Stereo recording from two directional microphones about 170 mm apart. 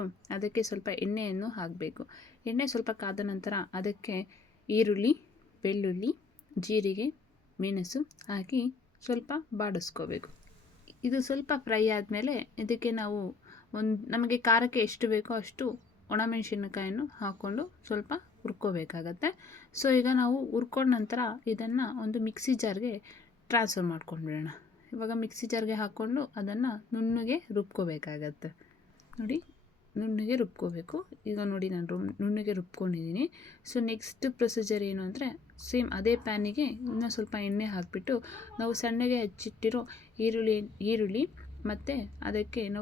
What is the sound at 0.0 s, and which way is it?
Speech, 20° left (ahead or behind).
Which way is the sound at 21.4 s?
15° left (ahead or behind).